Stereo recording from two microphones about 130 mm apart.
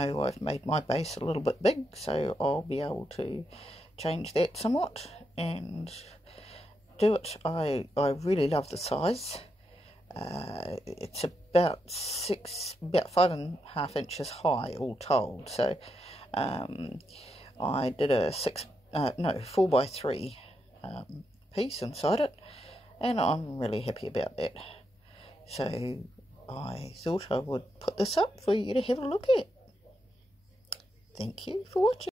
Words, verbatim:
I've made my base a little bit big, so I'll be able to change that somewhat and do it. I, I really love the size. Uh, it's about six, about five and a half inches high all told. So um, I did a six, uh, no, four by three um, piece inside it, and I'm really happy about that. So I thought I would put this up for you to have a look at. Thank you for watching.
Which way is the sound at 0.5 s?
55° left (ahead or behind).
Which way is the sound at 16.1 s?
50° left (ahead or behind).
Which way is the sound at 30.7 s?
50° left (ahead or behind).